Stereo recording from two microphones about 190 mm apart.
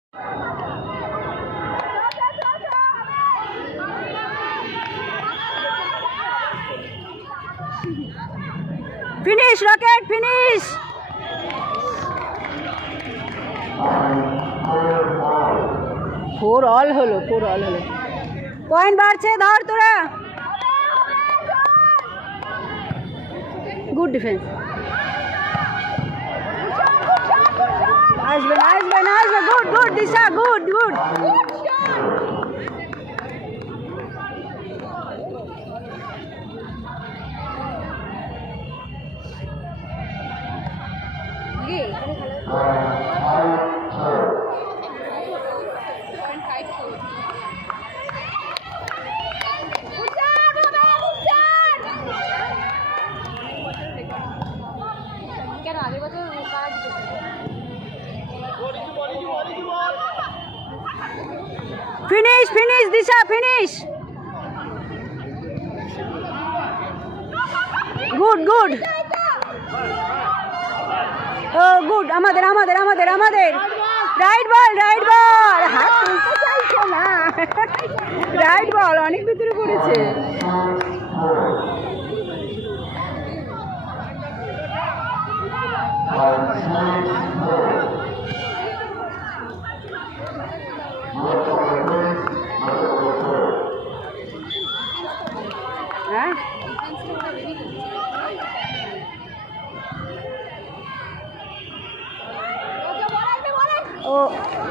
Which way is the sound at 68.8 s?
55° right (ahead or behind).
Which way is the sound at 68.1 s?
Centre (ahead or behind).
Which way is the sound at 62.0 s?
10° left (ahead or behind).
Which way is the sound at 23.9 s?
5° left (ahead or behind).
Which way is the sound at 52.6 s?
55° right (ahead or behind).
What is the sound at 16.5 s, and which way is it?
Speech, centre (ahead or behind).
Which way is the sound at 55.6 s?
50° left (ahead or behind).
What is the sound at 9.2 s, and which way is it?
A woman's voice, 10° left (ahead or behind).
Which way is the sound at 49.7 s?
55° right (ahead or behind).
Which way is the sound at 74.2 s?
Centre (ahead or behind).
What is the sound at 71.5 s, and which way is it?
A woman's voice, centre (ahead or behind).